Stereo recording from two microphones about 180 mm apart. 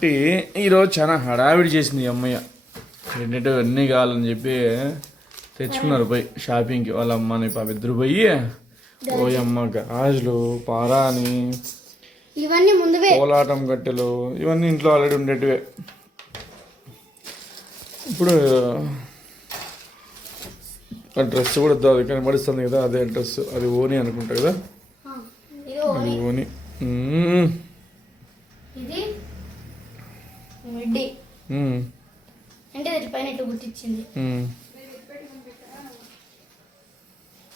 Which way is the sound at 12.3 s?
55° right (ahead or behind).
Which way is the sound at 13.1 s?
Centre (ahead or behind).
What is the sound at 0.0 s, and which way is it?
Speech, 5° left (ahead or behind).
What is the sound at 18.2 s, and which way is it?
Speech, centre (ahead or behind).